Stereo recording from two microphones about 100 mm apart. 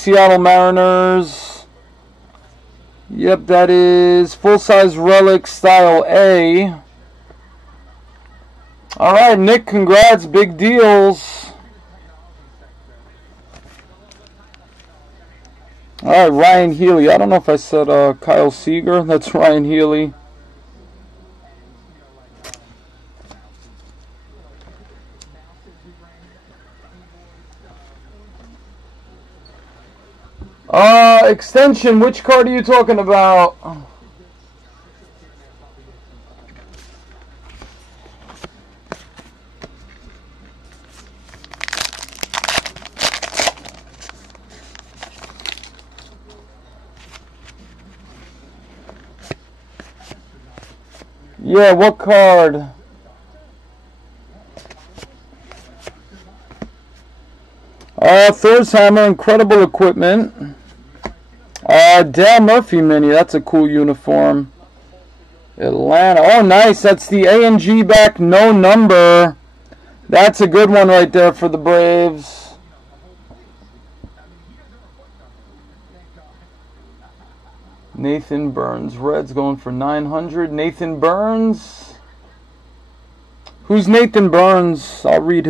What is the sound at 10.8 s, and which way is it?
Speech, 5° right (ahead or behind).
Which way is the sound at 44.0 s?
5° right (ahead or behind).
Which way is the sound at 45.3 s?
40° left (ahead or behind).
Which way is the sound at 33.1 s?
10° right (ahead or behind).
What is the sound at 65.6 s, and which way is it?
A man's voice, 5° left (ahead or behind).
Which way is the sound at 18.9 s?
10° left (ahead or behind).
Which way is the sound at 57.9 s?
5° right (ahead or behind).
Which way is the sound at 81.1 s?
20° right (ahead or behind).